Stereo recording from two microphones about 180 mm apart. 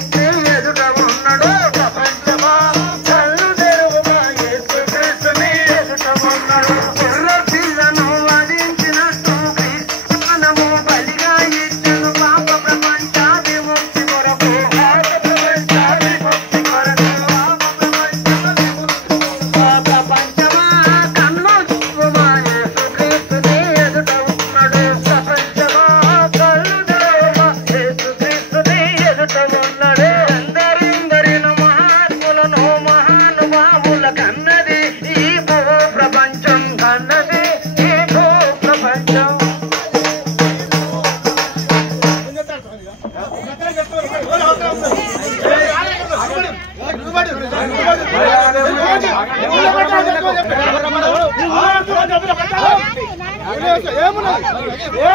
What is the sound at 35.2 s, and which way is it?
Music, 65° left (ahead or behind).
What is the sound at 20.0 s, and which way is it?
Music, 50° left (ahead or behind).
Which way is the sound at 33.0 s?
60° left (ahead or behind).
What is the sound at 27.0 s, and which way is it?
Music, 70° left (ahead or behind).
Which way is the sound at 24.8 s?
85° left.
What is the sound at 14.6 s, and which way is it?
Music, 70° left (ahead or behind).